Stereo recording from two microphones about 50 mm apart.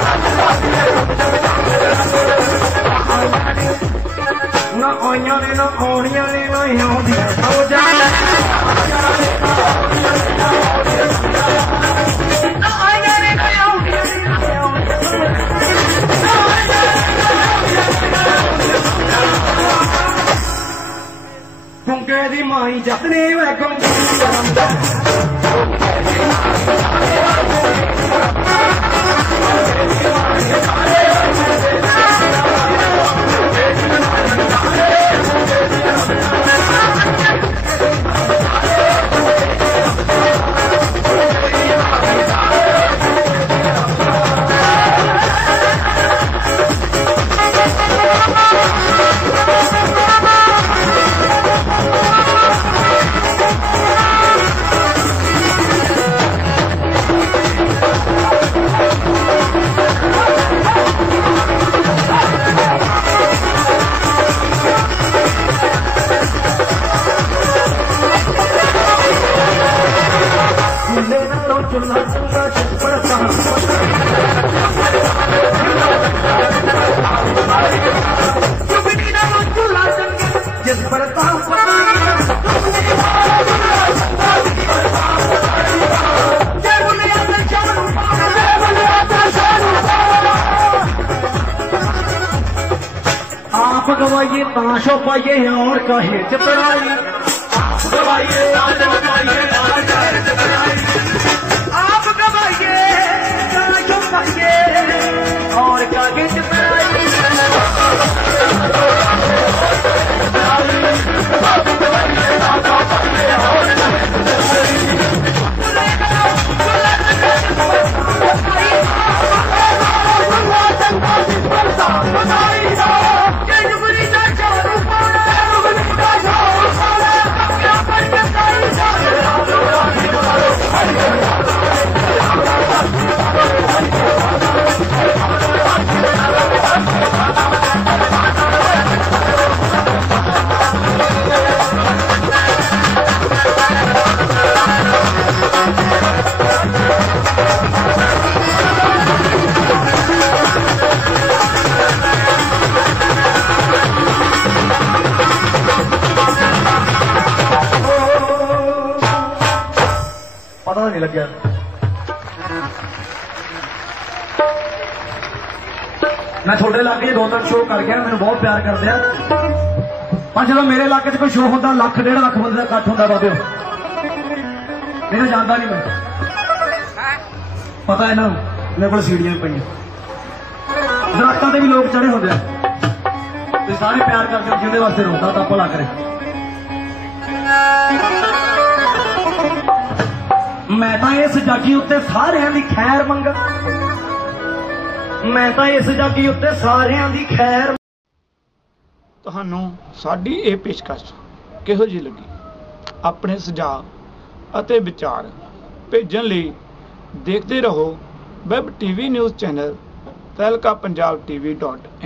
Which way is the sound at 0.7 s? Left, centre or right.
Right.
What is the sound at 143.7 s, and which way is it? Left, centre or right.
Music, centre.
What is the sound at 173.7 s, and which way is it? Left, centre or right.
Music, right.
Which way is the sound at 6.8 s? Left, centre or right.
Right.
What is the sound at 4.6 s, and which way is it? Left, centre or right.
Music, right.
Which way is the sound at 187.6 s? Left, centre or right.
Centre.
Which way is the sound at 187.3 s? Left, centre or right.
Centre.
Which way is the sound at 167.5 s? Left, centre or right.
Left.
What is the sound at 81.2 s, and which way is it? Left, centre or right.
Music, right.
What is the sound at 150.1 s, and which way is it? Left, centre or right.
Music, left.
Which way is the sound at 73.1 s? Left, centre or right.
Right.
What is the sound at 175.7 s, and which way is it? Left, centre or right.
Music, right.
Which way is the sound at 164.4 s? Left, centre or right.
Left.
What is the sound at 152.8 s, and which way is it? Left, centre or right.
Music, left.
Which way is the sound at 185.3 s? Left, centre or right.
Right.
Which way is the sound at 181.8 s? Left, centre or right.
Centre.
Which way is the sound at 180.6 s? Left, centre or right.
Right.